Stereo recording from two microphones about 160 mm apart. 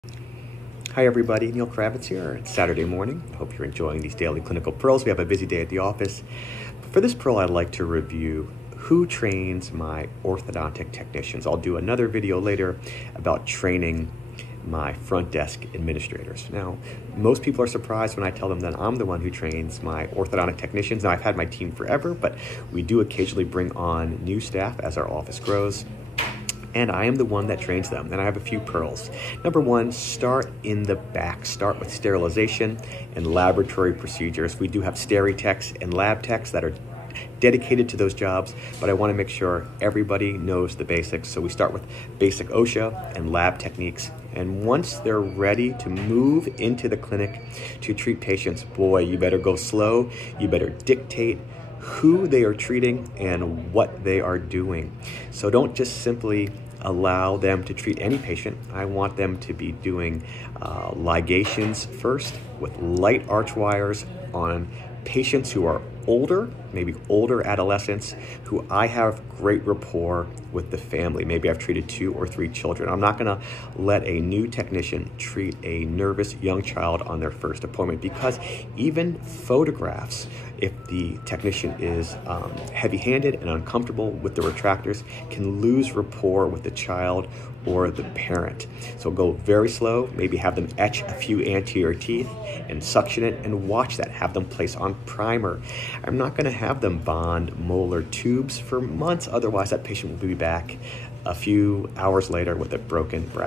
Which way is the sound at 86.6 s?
15° left (ahead or behind).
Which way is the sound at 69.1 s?
5° left (ahead or behind).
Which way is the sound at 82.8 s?
15° left (ahead or behind).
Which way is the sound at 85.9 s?
Centre (ahead or behind).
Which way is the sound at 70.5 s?
15° left (ahead or behind).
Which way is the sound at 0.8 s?
15° left (ahead or behind).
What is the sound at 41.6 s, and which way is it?
Speech, 15° left (ahead or behind).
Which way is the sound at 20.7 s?
15° left (ahead or behind).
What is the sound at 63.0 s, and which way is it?
Speech, 15° left (ahead or behind).